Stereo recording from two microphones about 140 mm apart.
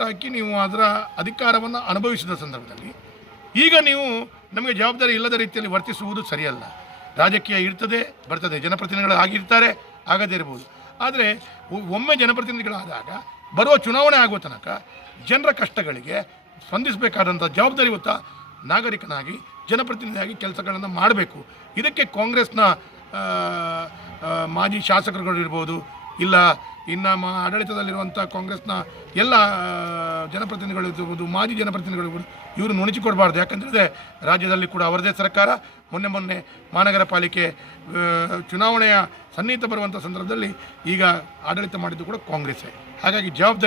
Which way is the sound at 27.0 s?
35° left (ahead or behind).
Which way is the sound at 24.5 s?
35° left (ahead or behind).